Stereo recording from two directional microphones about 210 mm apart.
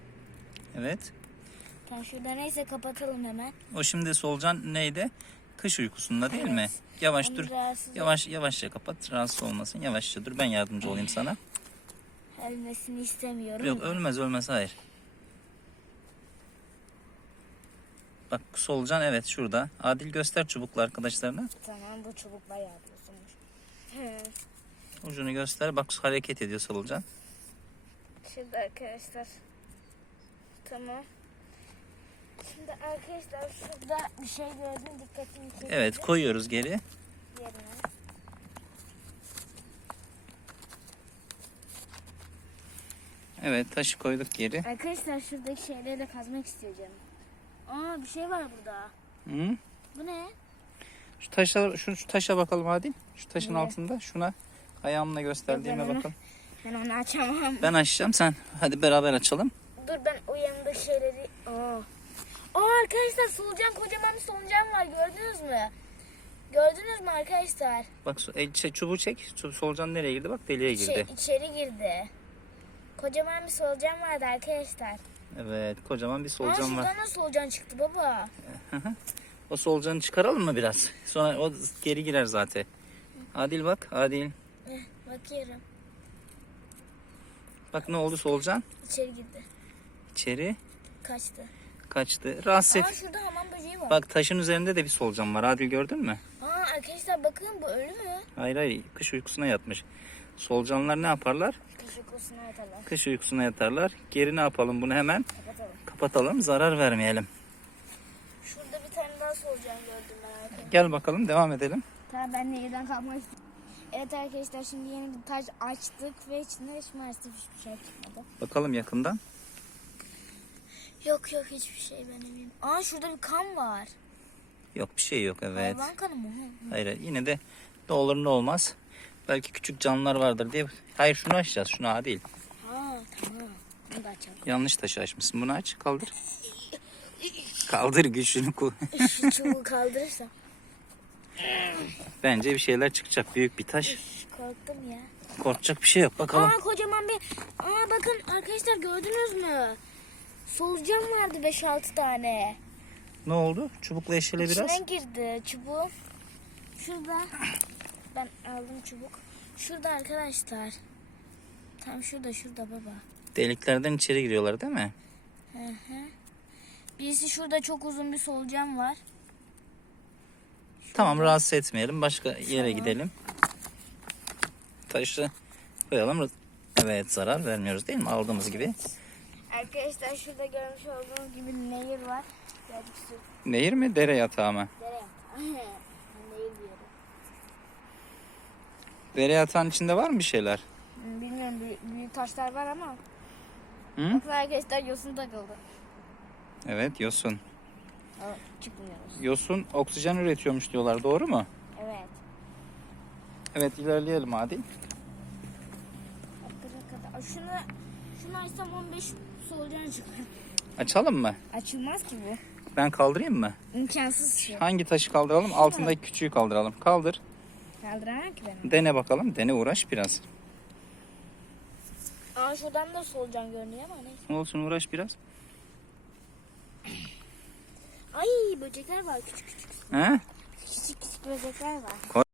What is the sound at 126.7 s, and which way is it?
Speech, 5° left (ahead or behind).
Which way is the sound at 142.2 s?
5° right (ahead or behind).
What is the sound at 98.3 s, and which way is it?
Speech, 10° right (ahead or behind).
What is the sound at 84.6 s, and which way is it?
Speech, 50° left (ahead or behind).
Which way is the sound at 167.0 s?
50° left (ahead or behind).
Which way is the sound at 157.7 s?
25° left (ahead or behind).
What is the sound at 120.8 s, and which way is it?
A woman's voice, 55° left (ahead or behind).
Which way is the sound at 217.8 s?
40° left (ahead or behind).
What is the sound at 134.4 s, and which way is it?
Speech, 5° right (ahead or behind).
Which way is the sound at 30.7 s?
40° left (ahead or behind).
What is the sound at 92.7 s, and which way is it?
Speech, 40° left (ahead or behind).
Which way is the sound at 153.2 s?
10° right (ahead or behind).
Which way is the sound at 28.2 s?
40° left (ahead or behind).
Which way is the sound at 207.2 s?
10° left (ahead or behind).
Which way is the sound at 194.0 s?
10° left (ahead or behind).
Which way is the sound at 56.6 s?
55° left (ahead or behind).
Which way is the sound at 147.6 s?
40° left (ahead or behind).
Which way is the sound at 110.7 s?
5° right (ahead or behind).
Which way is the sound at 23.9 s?
35° left (ahead or behind).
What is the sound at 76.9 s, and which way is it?
A woman's voice, 50° left (ahead or behind).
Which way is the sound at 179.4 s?
35° left (ahead or behind).